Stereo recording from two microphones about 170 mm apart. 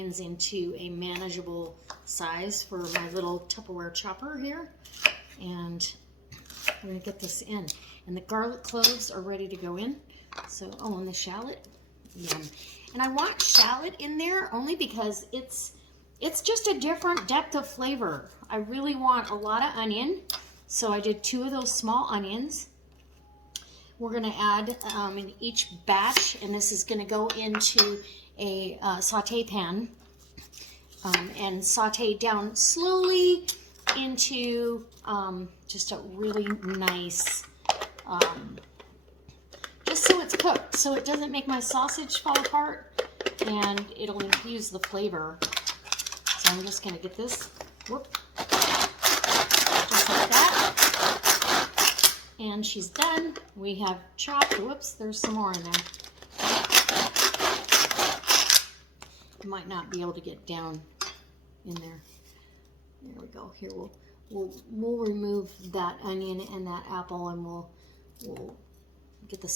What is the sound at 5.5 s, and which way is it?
A woman's voice, 40° right (ahead or behind).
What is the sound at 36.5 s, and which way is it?
Speech, 15° right (ahead or behind).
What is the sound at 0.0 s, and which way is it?
A woman's voice, 40° right (ahead or behind).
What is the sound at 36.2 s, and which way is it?
Speech, 10° left (ahead or behind).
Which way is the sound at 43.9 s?
40° right (ahead or behind).